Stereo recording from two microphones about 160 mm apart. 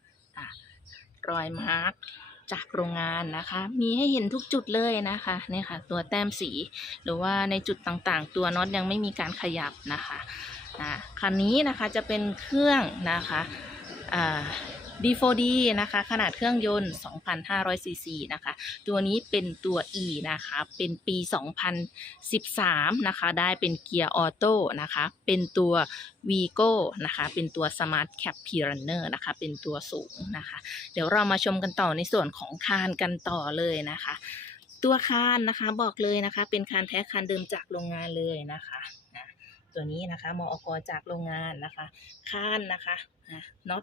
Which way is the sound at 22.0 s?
10° left (ahead or behind).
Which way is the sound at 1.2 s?
15° left (ahead or behind).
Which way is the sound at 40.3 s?
45° left (ahead or behind).